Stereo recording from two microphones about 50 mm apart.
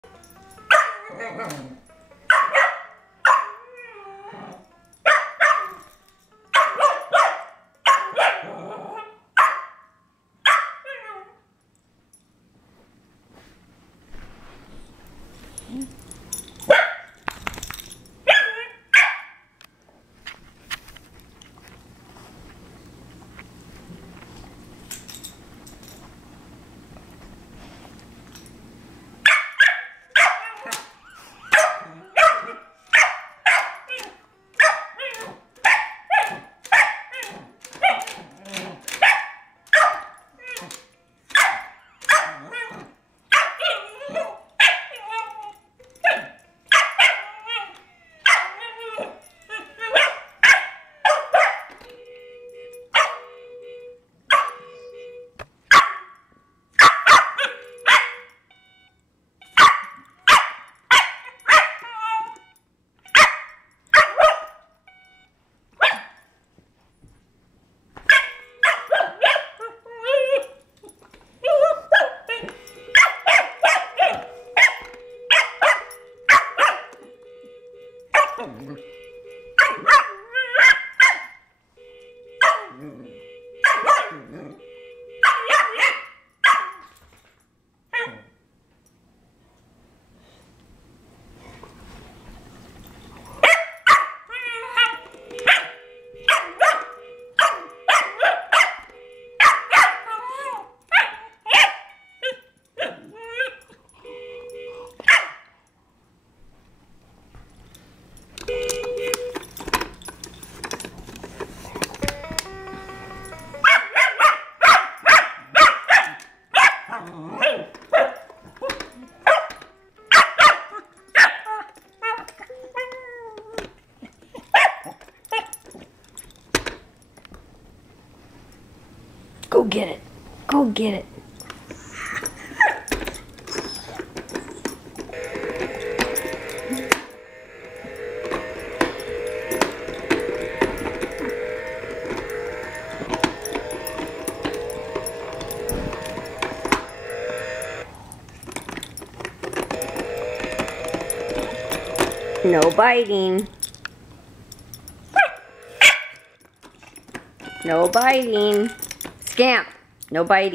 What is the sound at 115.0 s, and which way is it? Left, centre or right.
Dog, left.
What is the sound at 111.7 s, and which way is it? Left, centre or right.
Music, centre.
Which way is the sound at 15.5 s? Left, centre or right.
Centre.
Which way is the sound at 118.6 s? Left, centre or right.
Left.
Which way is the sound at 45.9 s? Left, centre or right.
Centre.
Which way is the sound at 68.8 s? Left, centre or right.
Centre.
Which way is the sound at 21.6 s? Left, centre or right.
Left.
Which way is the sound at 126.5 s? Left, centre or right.
Centre.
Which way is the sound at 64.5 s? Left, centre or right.
Left.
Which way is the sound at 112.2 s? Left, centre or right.
Centre.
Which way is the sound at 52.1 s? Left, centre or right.
Left.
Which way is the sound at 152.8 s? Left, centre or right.
Right.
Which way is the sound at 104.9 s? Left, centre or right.
Centre.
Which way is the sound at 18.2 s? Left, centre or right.
Centre.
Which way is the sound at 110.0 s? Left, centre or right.
Centre.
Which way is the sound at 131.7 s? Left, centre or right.
Centre.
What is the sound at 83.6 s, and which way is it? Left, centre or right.
Dog, centre.